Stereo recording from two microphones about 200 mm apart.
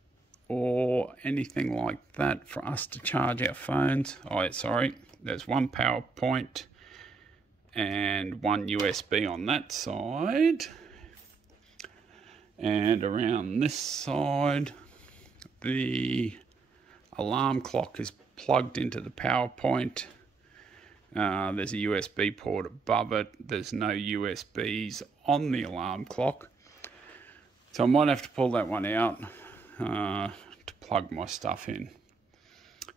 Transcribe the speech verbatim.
or anything like that for us to charge our phones. Oh, sorry, there's one PowerPoint and one U S B on that side. And around this side, the alarm clock is plugged into the PowerPoint. Uh, there's a U S B port above it. There's no U S Bs on the alarm clock. So I might have to pull that one out uh, to plug my stuff in.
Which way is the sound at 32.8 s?
Centre (ahead or behind).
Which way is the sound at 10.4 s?
Centre (ahead or behind).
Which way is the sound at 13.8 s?
5° left (ahead or behind).